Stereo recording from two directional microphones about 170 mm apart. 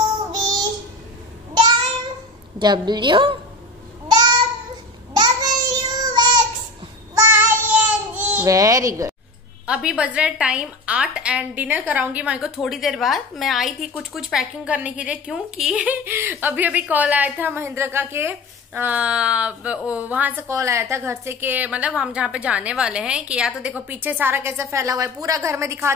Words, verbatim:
W very good. अभी बज रहा है टाइम आठ एंड डिनर कराऊंगी माई को थोड़ी देर बाद। मैं आई थी कुछ कुछ पैकिंग करने के लिए क्योंकि अभी अभी कॉल आया था महेंद्र का के वहां से कॉल आया था घर से कि मतलब हम जहाँ पे जाने वाले हैं कि या तो देखो पीछे सारा कैसा फैला हुआ है, पूरा घर में दिखा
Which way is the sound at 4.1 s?
25° right (ahead or behind).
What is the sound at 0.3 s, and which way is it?
Child singing, 25° right (ahead or behind).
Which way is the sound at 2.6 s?
25° right (ahead or behind).